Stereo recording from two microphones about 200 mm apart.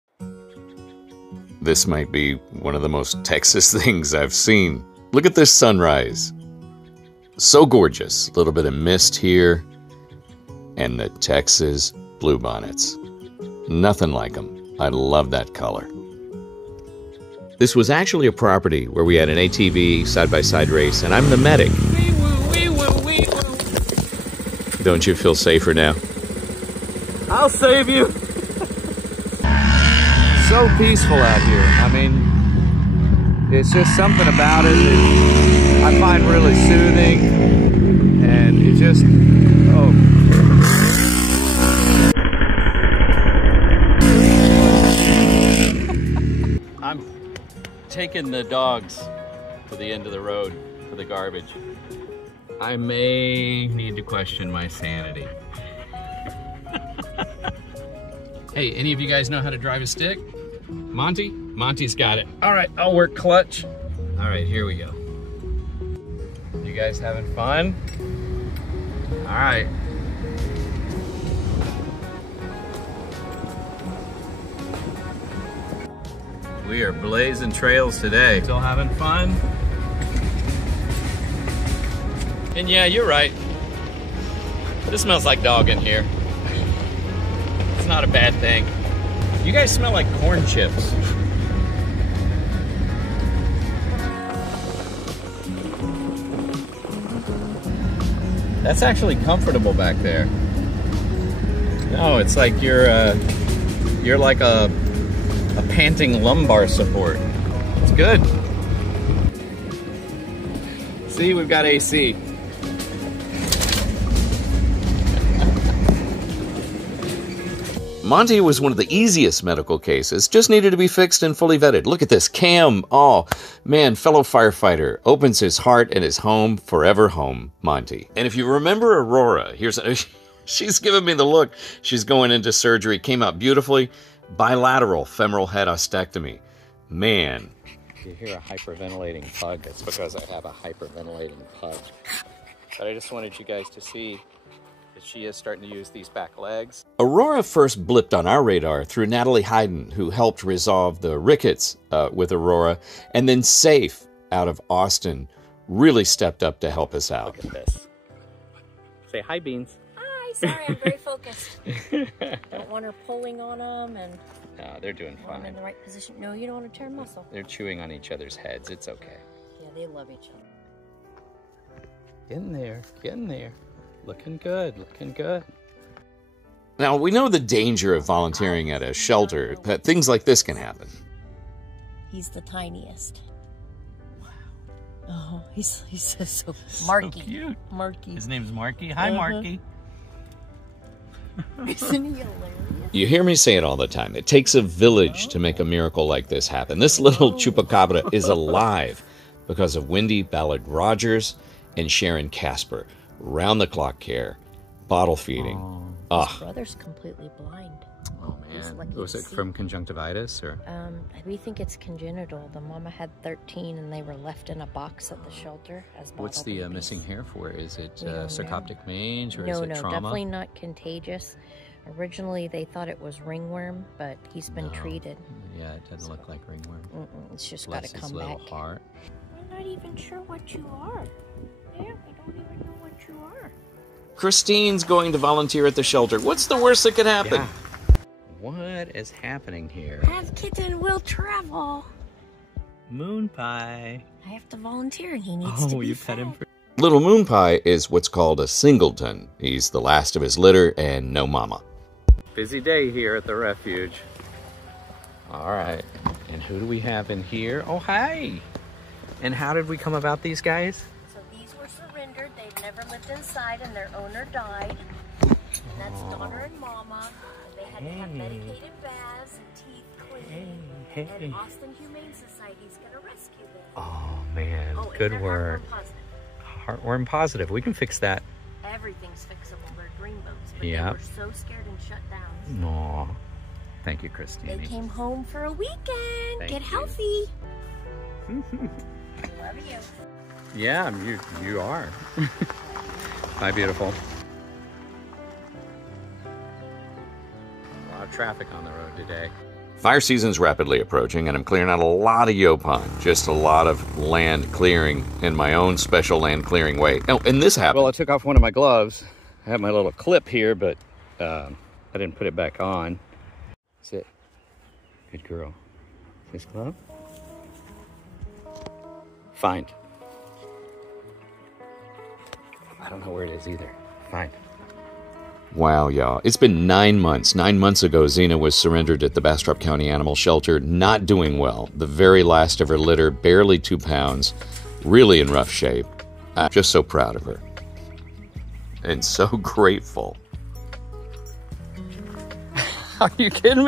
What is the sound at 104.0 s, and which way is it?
Speech, 55° left (ahead or behind).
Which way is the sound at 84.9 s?
Centre (ahead or behind).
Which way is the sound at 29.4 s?
90° left.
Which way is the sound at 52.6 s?
25° left (ahead or behind).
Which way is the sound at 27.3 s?
10° right (ahead or behind).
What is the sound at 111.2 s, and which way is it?
Speech, 15° left (ahead or behind).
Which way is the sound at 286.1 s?
45° right (ahead or behind).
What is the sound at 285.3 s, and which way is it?
Speech, centre (ahead or behind).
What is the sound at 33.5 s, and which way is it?
Speech, 20° right (ahead or behind).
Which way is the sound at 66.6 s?
5° right (ahead or behind).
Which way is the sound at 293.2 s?
40° left (ahead or behind).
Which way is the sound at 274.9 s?
10° right (ahead or behind).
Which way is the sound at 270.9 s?
10° right (ahead or behind).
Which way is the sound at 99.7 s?
55° left (ahead or behind).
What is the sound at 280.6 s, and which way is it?
Speech, 10° right (ahead or behind).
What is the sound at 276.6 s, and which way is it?
Speech, centre (ahead or behind).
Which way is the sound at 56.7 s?
25° left (ahead or behind).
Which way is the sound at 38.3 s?
10° right (ahead or behind).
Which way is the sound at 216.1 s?
15° left (ahead or behind).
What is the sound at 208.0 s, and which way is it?
Speech, 15° left (ahead or behind).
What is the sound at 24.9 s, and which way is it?
Speech, centre (ahead or behind).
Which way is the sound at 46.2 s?
55° right (ahead or behind).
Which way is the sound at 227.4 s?
Centre (ahead or behind).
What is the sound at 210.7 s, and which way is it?
Speech, 5° right (ahead or behind).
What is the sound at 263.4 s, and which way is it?
Speech, 15° left (ahead or behind).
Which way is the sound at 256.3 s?
25° left (ahead or behind).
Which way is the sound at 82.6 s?
5° left (ahead or behind).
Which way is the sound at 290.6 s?
20° right (ahead or behind).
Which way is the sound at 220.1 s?
5° right (ahead or behind).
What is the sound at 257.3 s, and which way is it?
Speech, centre (ahead or behind).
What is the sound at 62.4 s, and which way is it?
Speech, 15° left (ahead or behind).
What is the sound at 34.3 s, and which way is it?
Speech, 35° left (ahead or behind).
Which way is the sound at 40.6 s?
15° left (ahead or behind).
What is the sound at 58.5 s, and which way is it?
Speech, 25° left (ahead or behind).